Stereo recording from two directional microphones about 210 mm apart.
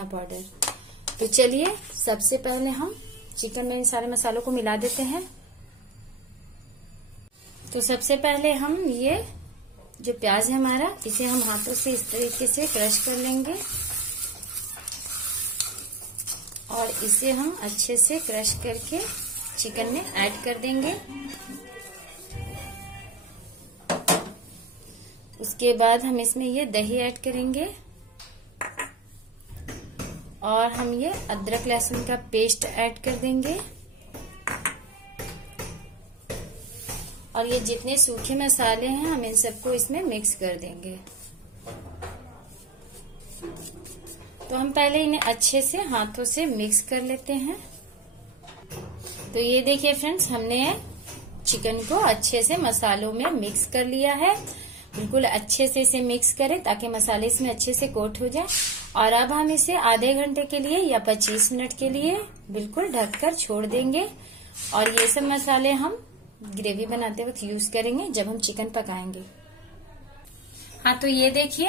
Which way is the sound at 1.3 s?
35° right (ahead or behind).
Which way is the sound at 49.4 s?
30° right (ahead or behind).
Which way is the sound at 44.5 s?
35° right (ahead or behind).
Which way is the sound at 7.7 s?
30° right (ahead or behind).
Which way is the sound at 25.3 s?
30° right (ahead or behind).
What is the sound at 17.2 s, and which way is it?
A woman's voice, 40° right (ahead or behind).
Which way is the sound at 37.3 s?
30° right (ahead or behind).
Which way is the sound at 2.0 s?
20° right (ahead or behind).